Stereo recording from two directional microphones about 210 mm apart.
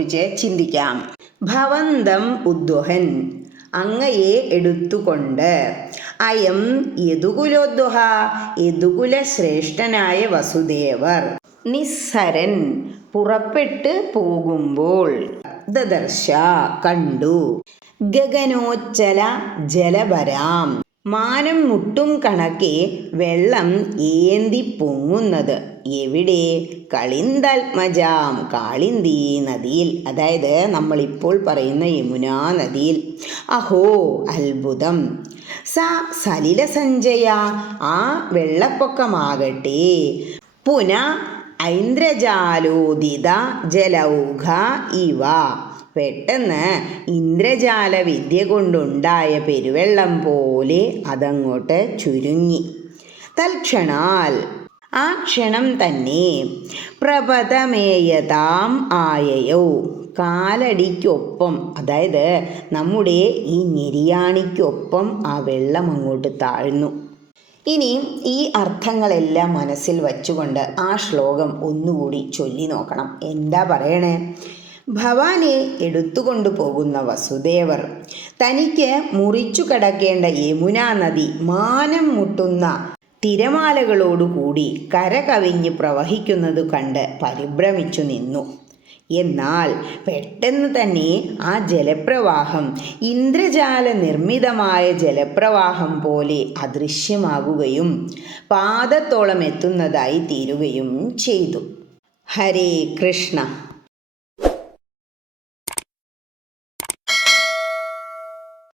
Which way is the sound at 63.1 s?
25° right (ahead or behind).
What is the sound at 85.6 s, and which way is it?
A woman's voice, 5° right (ahead or behind).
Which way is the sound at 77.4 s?
80° right.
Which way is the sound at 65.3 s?
5° right (ahead or behind).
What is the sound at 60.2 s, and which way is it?
A woman's voice, 10° right (ahead or behind).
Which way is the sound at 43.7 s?
10° right (ahead or behind).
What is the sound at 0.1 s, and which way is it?
A woman's voice, 20° right (ahead or behind).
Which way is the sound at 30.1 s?
15° right (ahead or behind).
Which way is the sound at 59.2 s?
25° right (ahead or behind).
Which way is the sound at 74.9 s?
10° right (ahead or behind).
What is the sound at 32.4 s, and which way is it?
A woman's voice, 5° right (ahead or behind).